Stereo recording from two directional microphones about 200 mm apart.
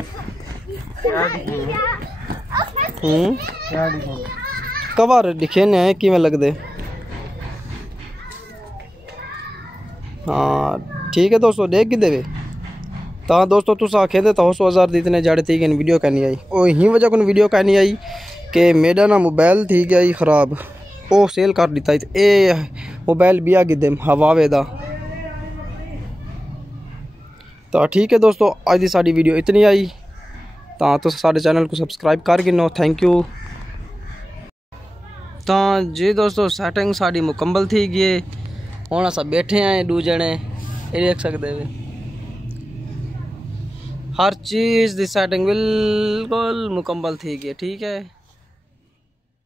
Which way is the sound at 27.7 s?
5° right (ahead or behind).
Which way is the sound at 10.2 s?
Centre (ahead or behind).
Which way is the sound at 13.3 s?
Centre (ahead or behind).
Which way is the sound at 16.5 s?
5° right (ahead or behind).